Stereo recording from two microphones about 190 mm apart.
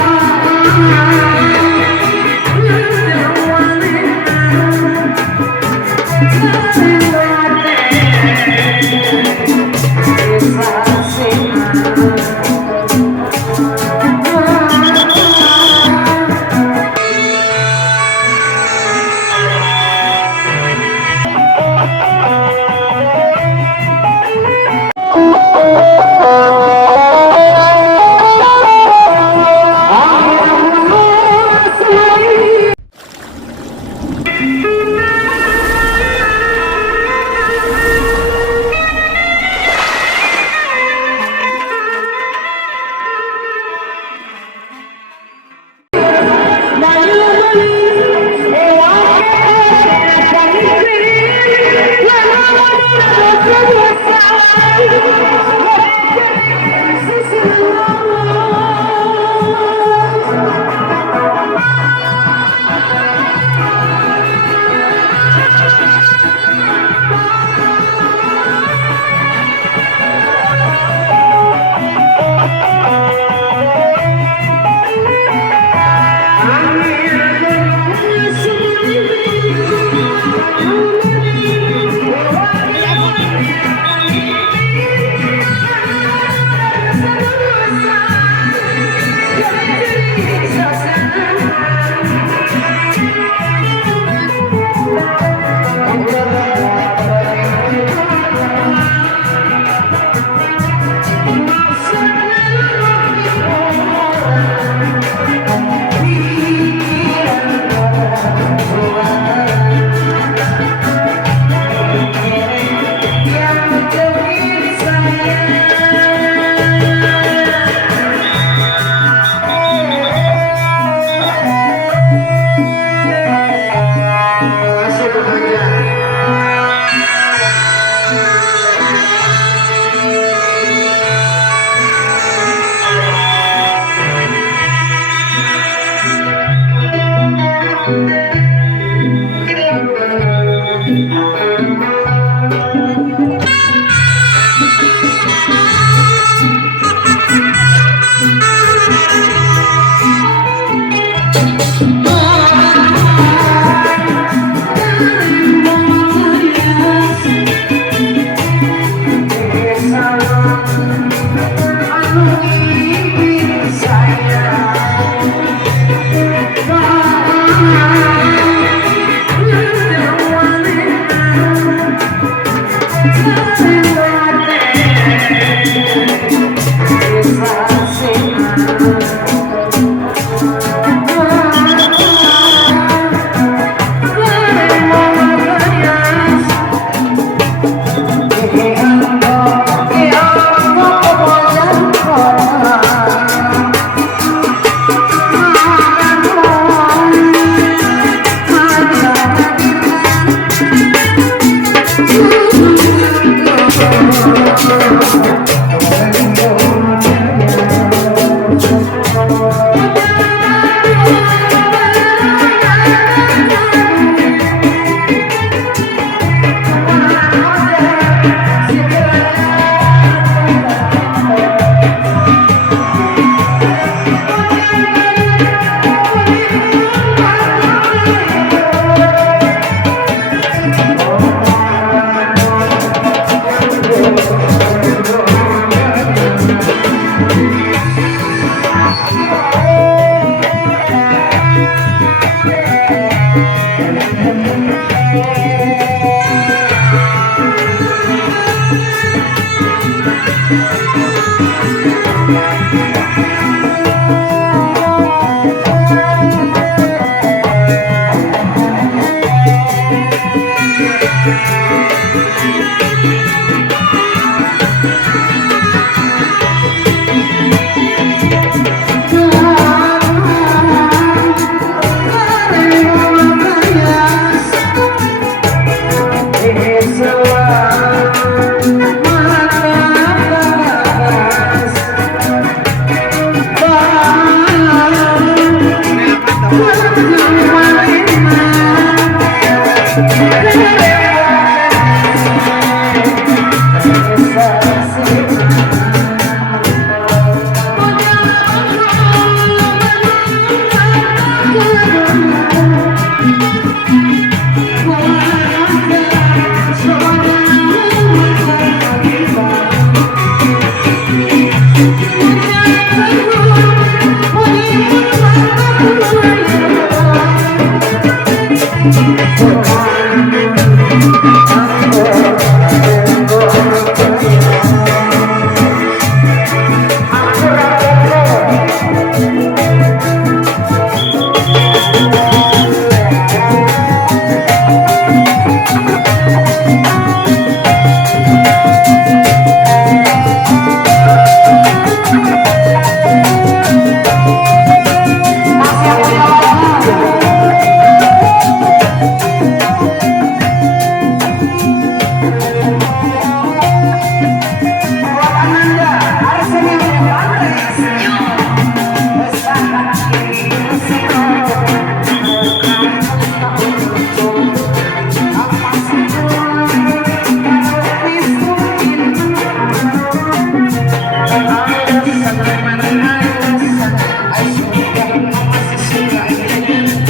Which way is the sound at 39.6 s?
Centre (ahead or behind).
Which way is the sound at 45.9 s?
30° right (ahead or behind).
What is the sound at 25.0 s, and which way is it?
Music, 25° right (ahead or behind).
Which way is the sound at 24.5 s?
45° right (ahead or behind).